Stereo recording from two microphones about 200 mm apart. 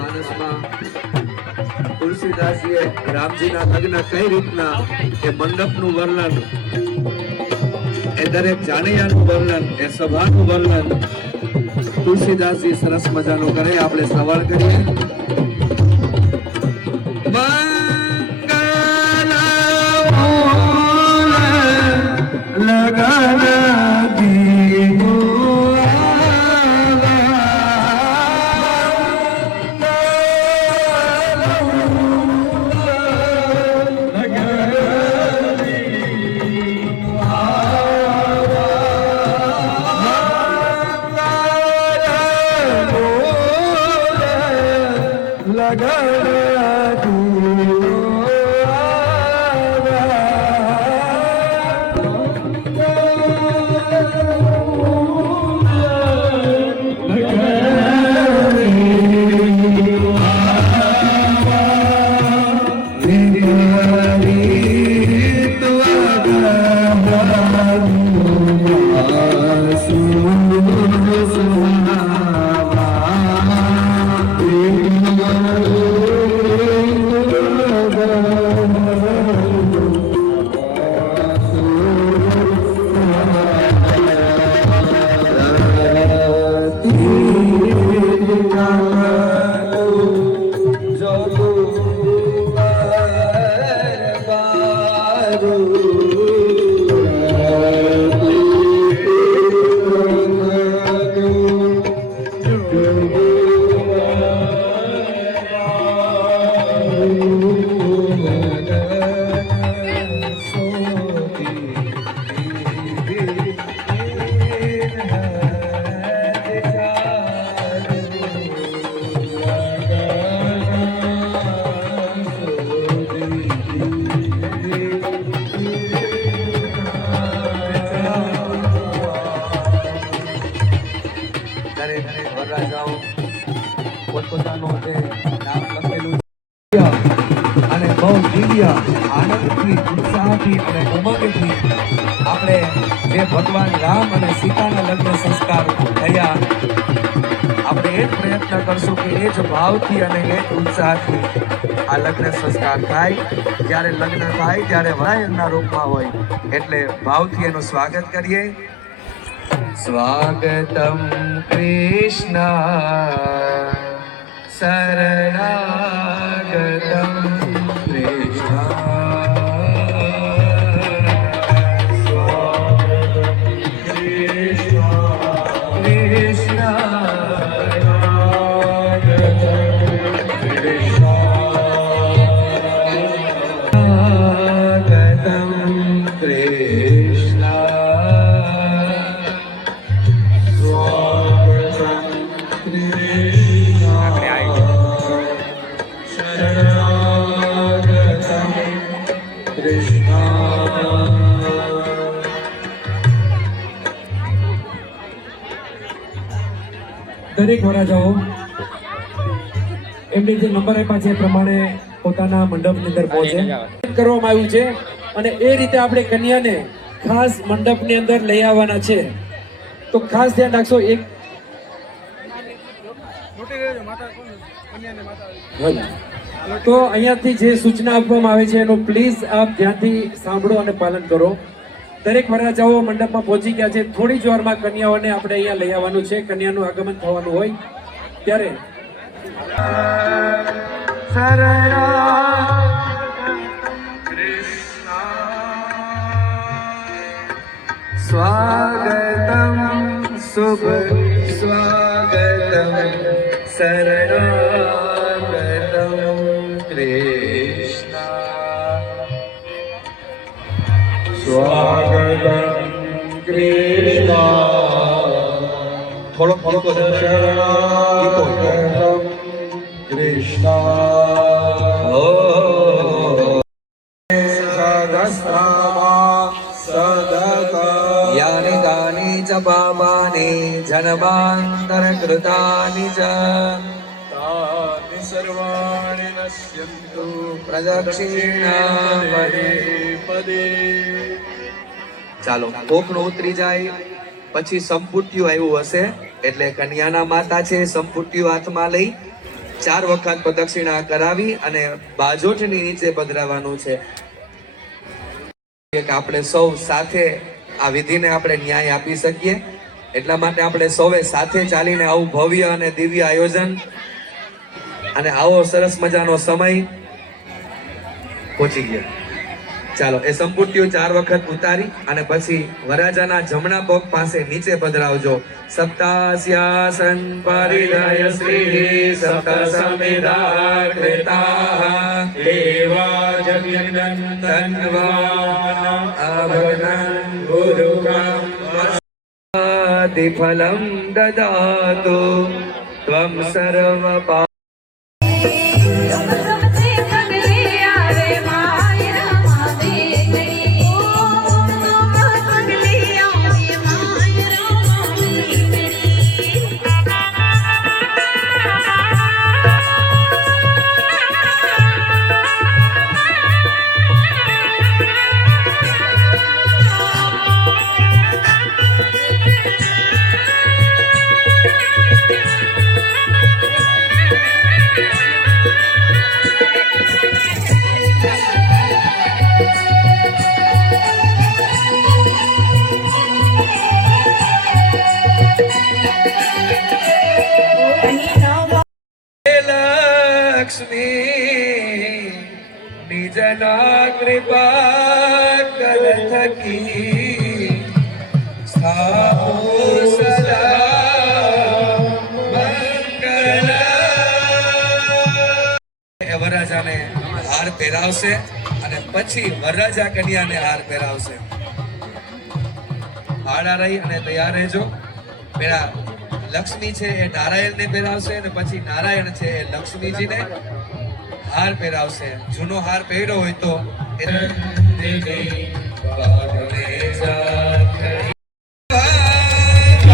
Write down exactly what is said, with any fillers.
તુલસીદાસજીએ રામજીના લગ્ન કઈ રીતના એ મંડપનું વર્ણન, એ દરેક જાનૈયાનું વર્ણન, એ સભાનું વર્ણન તુલસીદાસજી સરસ મજાનું કરે. આપણે સવાલ કરીએ. અને બહુ દિવ્ય આનંદથી, ઉત્સાહથી અને ઉમંગથી આપણે જે ભગવાન રામ અને સીતાના લગ્ન સંસ્કાર થયા, આપણે એ જ પ્રયત્ન કરશું કે એ જ ભાવથી અને એ જ ઉત્સાહથી આ લગ્ન સંસ્કાર થાય. જ્યારે લગ્ન થાય ત્યારે વરાયણના રૂપમાં હોય એટલે ભાવથી એનું સ્વાગત કરીએ. સ્વાગતમ કૃષ્ણ શરણાગતમ દરેક વરાજાઓ એમને જે નંબર આપ્યા છે પ્રમાણે પોતાના મંડપની અંદર પહોંચે કરવામાં આવ્યું છે અને એ રીતે આપણે કન્યાને ખાસ મંડપની અંદર લઈ આવવાના છે. તો ખાસ ધ્યાન રાખશો. એક તો અહીંયાથી જે સૂચના આપવામાં આવે છે એનું પ્લીઝ આપ ધ્યાનથી સાંભળો અને પાલન કરો. દરેક વરરાજાઓ મંડપમાં પહોંચી ગયા છે. થોડી જ વારમાં કન્યાઓને આપણે અહીંયા લઈ આવવાનું છે. કન્યાનું આગમન થવાનું હોય ત્યારે સ્વાગતમ શુભ સ્વાગતમ શરણાગતમ કૃષ્ણ સ્વાગતમ કૃષ્ણ. થોડો થોડો શરણાગતમ કૃષ્ણ. સદસ્ત્રાવા સદત યાની દાની ચ પાપાની જન્માંતર કૃતાની ચ તાનિ સર્વાણિ નશ્યન્તુ પ્રદક્ષિણા પદે પદે. ચાલો કોકનો ઉતરી જાય પછી સંપુટ્યું આવ્યું હશે એટલે કન્યાના માતા છે સંપુટ્યું હાથમાં લઈ ચાર વખત પ્રદક્ષિણા કરાવી અને બાજોટની નીચે પધરાવવાનું છે. આપણે સૌ સાથે આ વિધિને આપણે ન્યાય આપી શકીએ એટલા માટે આપણે સૌએ સાથે ચાલીને આવું ભવ્ય અને દિવ્ય આયોજન અને આવો સરસ મજાનો સમય પહોંચી ગયા. ચાલો એ સંપુટ્યું ચાર વખત ઉતારી અને પછી વરરાજાના જમણા પગ પાસે નીચે પધરાવજો. સપ્તાસ્યાસન પરિલય શ્રી સપ્ત સમિધાર કૃતાઃ દેવા જગ્યનંતન્વા અવનં ગુરુકં ફલમ દદાતુ ત્વં સર્વ પા લક્ષ્મી નિજના કૃપા કર થકી સ્થાપો સદા મંગલ. વરરાજાને હાર પહેરાવશે અને પછી વરરાજા કન્યાને હાર પહેરાવશે. આડા રહી અને તૈયાર રહેજો. પેલા લક્ષ્મી છે એ નારાયણને પહેરાવશે અને પછી નારાયણ છે એ લક્ષ્મીજીને હાર પહેરાવશે. જૂનો હાર પહેર્યો હોય તો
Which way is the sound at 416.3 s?
55° left (ahead or behind).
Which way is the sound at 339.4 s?
35° right (ahead or behind).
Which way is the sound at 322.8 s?
30° right (ahead or behind).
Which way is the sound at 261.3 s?
20° right (ahead or behind).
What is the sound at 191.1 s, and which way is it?
Music, 35° left (ahead or behind).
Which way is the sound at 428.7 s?
55° left (ahead or behind).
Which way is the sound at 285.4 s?
25° right (ahead or behind).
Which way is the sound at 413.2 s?
55° left (ahead or behind).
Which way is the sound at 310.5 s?
25° right (ahead or behind).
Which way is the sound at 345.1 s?
15° right (ahead or behind).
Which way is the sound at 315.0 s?
35° right (ahead or behind).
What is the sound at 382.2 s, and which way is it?
Music, 40° right (ahead or behind).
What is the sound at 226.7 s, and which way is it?
A man's voice, 15° right (ahead or behind).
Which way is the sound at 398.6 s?
50° left (ahead or behind).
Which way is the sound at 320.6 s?
30° right (ahead or behind).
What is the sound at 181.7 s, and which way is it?
Music, 40° left (ahead or behind).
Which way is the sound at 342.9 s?
30° right (ahead or behind).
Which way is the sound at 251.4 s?
60° right (ahead or behind).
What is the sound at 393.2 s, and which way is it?
Music, 55° left (ahead or behind).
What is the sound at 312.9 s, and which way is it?
A man's voice, 40° right (ahead or behind).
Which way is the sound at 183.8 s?
40° left (ahead or behind).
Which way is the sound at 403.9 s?
75° left (ahead or behind).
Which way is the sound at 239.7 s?
5° right (ahead or behind).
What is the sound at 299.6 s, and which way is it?
Mantra, 20° right (ahead or behind).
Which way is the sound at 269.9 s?
25° right (ahead or behind).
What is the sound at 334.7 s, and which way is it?
Mantra, 30° right (ahead or behind).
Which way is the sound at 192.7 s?
15° left (ahead or behind).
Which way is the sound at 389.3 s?
50° left (ahead or behind).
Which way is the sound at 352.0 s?
55° left (ahead or behind).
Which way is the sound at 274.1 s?
25° right (ahead or behind).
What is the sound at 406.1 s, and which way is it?
A man's voice, 60° left (ahead or behind).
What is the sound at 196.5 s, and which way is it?
Music, 30° left (ahead or behind).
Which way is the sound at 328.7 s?
30° right (ahead or behind).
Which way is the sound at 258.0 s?
20° right (ahead or behind).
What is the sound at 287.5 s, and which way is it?
Mantra, 30° right (ahead or behind).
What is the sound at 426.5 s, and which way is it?
Music, 55° left (ahead or behind).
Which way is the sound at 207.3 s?
25° left (ahead or behind).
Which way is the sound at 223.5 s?
5° left (ahead or behind).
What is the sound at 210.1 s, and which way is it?
Speech, 20° left (ahead or behind).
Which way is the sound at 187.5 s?
40° left (ahead or behind).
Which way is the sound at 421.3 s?
55° left (ahead or behind).